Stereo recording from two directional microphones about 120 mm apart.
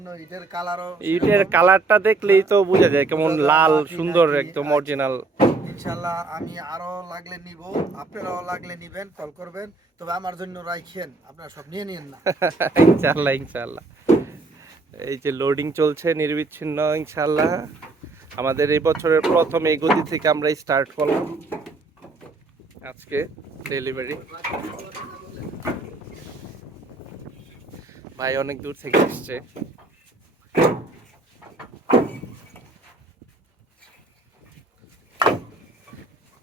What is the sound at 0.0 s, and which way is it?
A man's voice, 25° right (ahead or behind).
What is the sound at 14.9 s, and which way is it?
Speech, 30° right (ahead or behind).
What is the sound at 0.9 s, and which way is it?
A man's voice, 20° right (ahead or behind).